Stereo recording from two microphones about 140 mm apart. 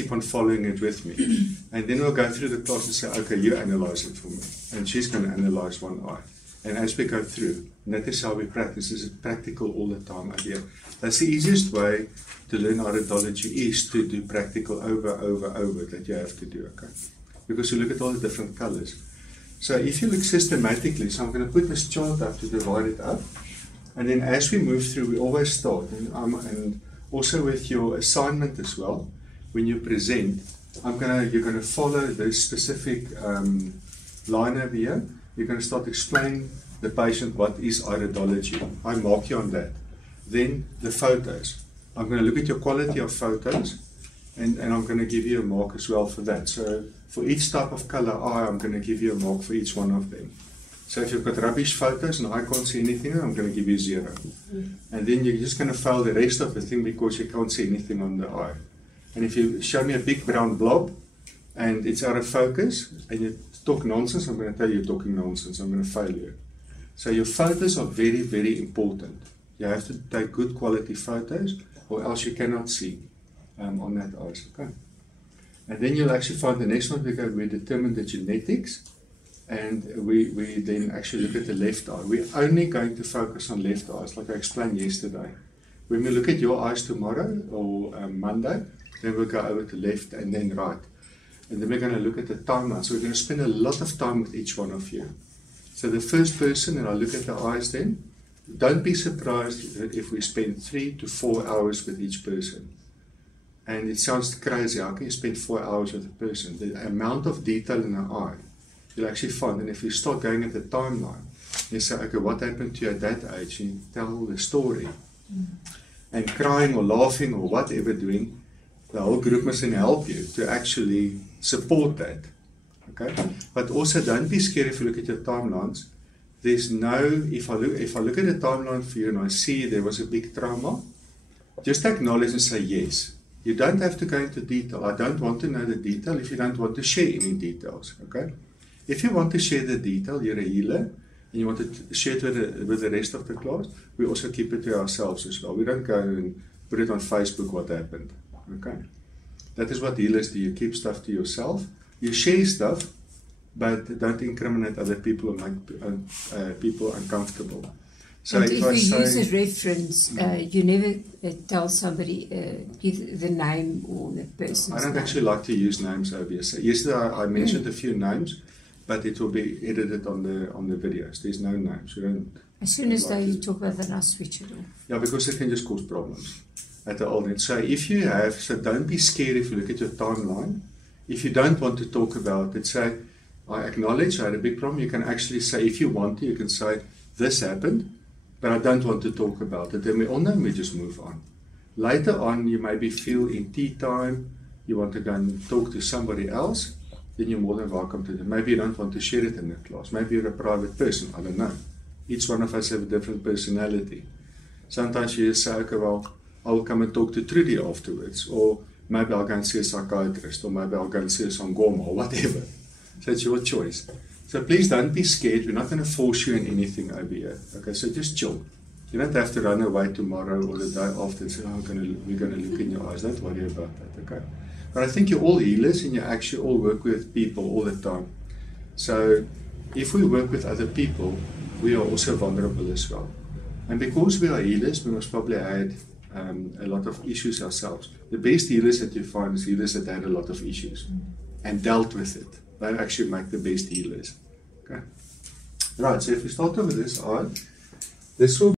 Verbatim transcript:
keep on following it with me. And then we'll go through the class and say, okay, you analyze it for me. And she's going to analyze one eye. And as we go through, and that is how we practice. This is practical all the time idea. That's the easiest way to learn odontology, is to do practical over, over, over, that you have to do, okay? Because you look at all the different colors. So if you look systematically, so I'm going to put this chart up to divide it up. And then as we move through, we always start. And, um, and also with your assignment as well, when you present, I'm gonna, you're going to follow this specific um, line over here. You're going to start explaining the patient what is iridology. I mark you on that. Then the photos. I'm going to look at your quality of photos, and, and I'm going to give you a mark as well for that. So for each type of color eye, I'm going to give you a mark for each one of them. So if you've got rubbish photos and I can't see anything, I'm going to give you zero. And then you're just going to fail the rest of the thing because you can't see anything on the eye. And if you show me a big brown blob and it's out of focus and you talk nonsense, I'm going to tell you you're talking nonsense. I'm going to fail you. So your photos are very, very important. You have to take good quality photos or else you cannot see um, on that eye. Okay. And then you'll actually find the next one we go, we determine the genetics. And we, we then actually look at the left eye. We're only going to focus on left eyes, like I explained yesterday. When we look at your eyes tomorrow or um, Monday, then we'll go over to left and then right. And then we're going to look at the timeline. So we're going to spend a lot of time with each one of you. So the first person, and I look at the eyes then, don't be surprised that if we spend three to four hours with each person. And it sounds crazy, how can you spend four hours with a person? The amount of detail in the eye, you'll actually find, and if you start going at the timeline, you say, okay, what happened to you at that age? You tell the story. Mm. And crying or laughing or whatever doing, the whole group must help you to actually support that. Okay? But also don't be scared if you look at your timelines. There's no, if I look, if I look at a timeline for you and I see there was a big trauma, just acknowledge and say yes. You don't have to go into detail. I don't want to know the detail if you don't want to share any details. Okay? If you want to share the detail, you're a healer, and you want to share it with the, with the rest of the class, we also keep it to ourselves as well. We don't go and put it on Facebook what happened. Okay? That is what healers do. You keep stuff to yourself. You share stuff, but don't incriminate other people or make uh, people uncomfortable. So and if, if we say, use a reference, uh, you never uh, tell somebody, uh, give the name or the person. I don't name. actually like to use names over here. So yesterday I, I mentioned mm. a few names, but it will be edited on the on the videos. There's no names. We don't. As soon as like they talk about that, I'll switch it off. Yeah, because it can just cause problems at the old end. So if you have, so don't be scared if you look at your timeline. If you don't want to talk about it, say, I acknowledge I had a big problem. You can actually say, if you want to, you can say, this happened, but I don't want to talk about it. Then we all know, we just move on. Later on, you maybe feel in tea time, you want to go and talk to somebody else, then you're more than welcome to do. Maybe you don't want to share it in the class. Maybe you're a private person. I don't know. Each one of us have a different personality. Sometimes you just say, okay, well, I'll come and talk to Trudy afterwards. Or maybe I'll go and see a psychiatrist. Or maybe I'll go and see a Sangoma or whatever. So it's your choice. So please don't be scared. We're not going to force you in anything over here. Okay, so just chill. You don't have to run away tomorrow or the day after and say, oh, I'm gonna, we're going to look in your eyes. Don't worry about that, okay? But I think you're all healers and you actually all work with people all the time. So if we work with other people, we are also vulnerable as well. And because we are healers, we must probably had um, a lot of issues ourselves. The best healers that you find is healers that had a lot of issues and dealt with it. They actually make the best healers. Okay. Right, so if we start over this eye, this will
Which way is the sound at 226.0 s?
Centre (ahead or behind).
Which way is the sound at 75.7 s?
Centre (ahead or behind).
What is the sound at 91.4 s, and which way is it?
Speech, centre (ahead or behind).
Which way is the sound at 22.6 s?
Centre (ahead or behind).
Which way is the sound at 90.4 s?
Centre (ahead or behind).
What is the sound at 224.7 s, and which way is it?
Speech, centre (ahead or behind).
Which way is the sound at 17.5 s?
5° left (ahead or behind).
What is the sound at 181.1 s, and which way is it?
A man's voice, centre (ahead or behind).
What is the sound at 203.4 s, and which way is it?
Speech, centre (ahead or behind).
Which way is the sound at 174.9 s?
Centre (ahead or behind).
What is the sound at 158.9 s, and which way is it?
A woman's voice, 25° left (ahead or behind).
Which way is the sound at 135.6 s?
Centre (ahead or behind).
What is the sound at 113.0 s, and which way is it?
A man's voice, centre (ahead or behind).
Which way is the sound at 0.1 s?
Centre (ahead or behind).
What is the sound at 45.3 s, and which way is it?
Speech, 5° left (ahead or behind).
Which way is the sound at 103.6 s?
Centre (ahead or behind).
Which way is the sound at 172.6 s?
25° left (ahead or behind).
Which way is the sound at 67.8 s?
Centre (ahead or behind).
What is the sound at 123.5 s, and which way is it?
A man's voice, centre (ahead or behind).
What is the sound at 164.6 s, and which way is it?
Speech, centre (ahead or behind).